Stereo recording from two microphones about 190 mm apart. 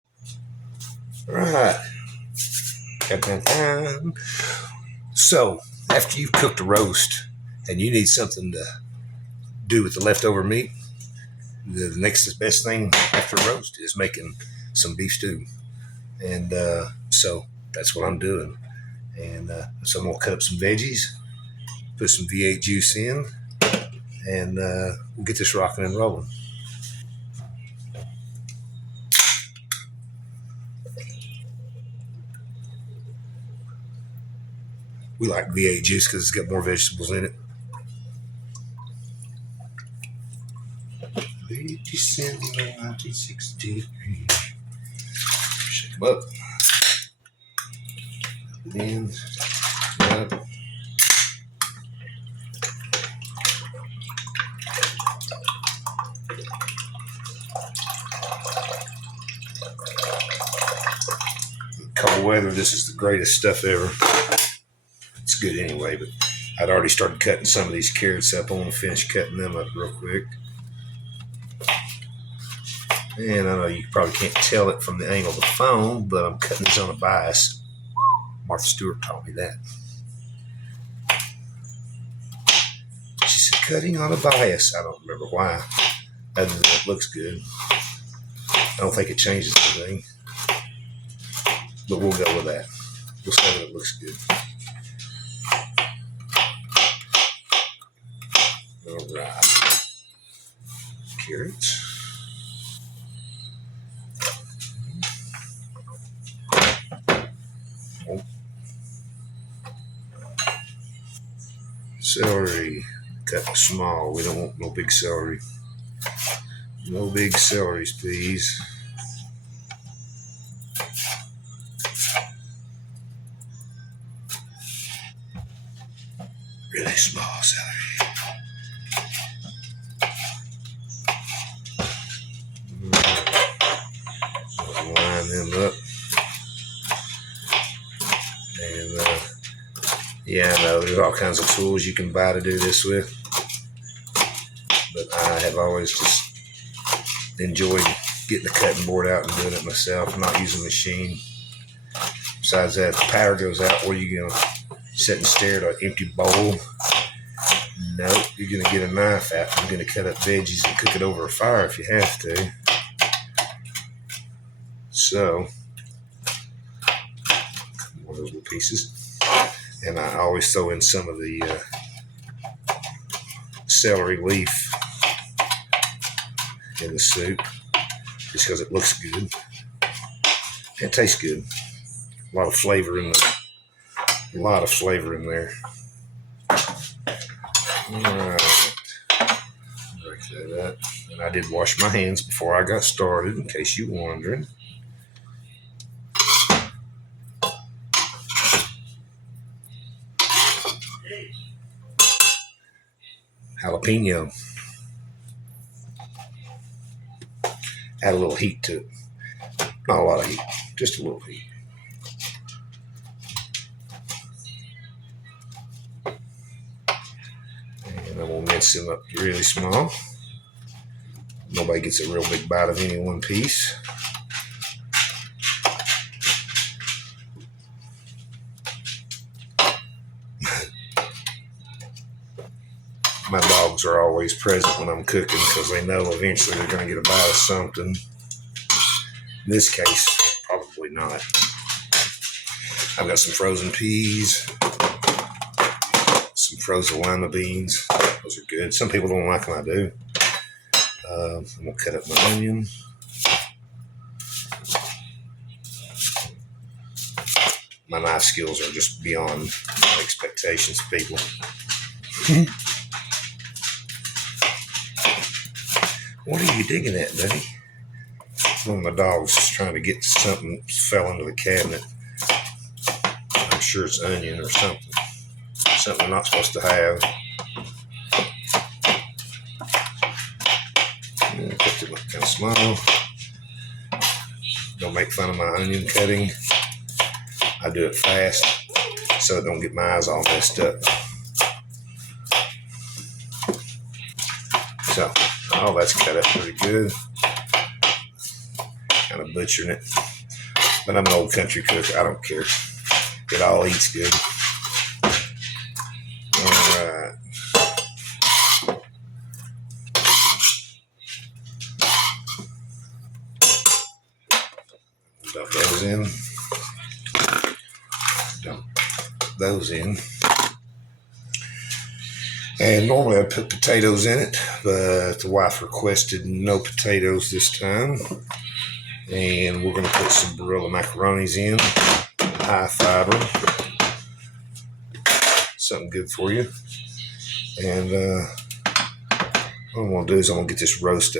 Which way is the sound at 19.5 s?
20° left (ahead or behind).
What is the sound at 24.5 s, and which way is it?
Speech, 30° left (ahead or behind).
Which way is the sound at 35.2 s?
30° left (ahead or behind).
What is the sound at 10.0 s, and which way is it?
Speech, 25° left (ahead or behind).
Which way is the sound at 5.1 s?
15° left (ahead or behind).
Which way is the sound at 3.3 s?
35° left (ahead or behind).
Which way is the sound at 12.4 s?
20° left (ahead or behind).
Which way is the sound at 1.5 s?
35° left (ahead or behind).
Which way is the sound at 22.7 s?
30° left (ahead or behind).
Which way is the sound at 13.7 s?
25° left (ahead or behind).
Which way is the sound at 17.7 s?
25° left (ahead or behind).